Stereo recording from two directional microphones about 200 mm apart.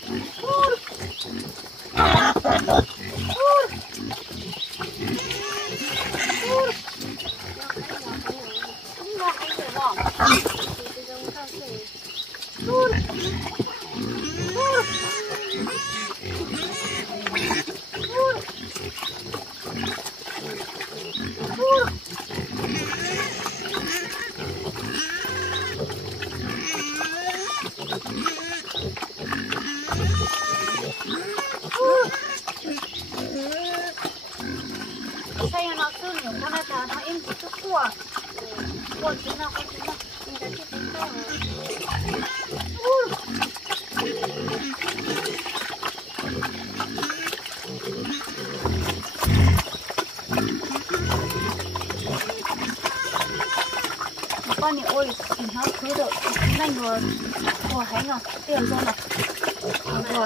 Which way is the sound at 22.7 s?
55° left (ahead or behind).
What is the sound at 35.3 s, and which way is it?
Wild animals, centre (ahead or behind).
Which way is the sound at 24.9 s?
55° left (ahead or behind).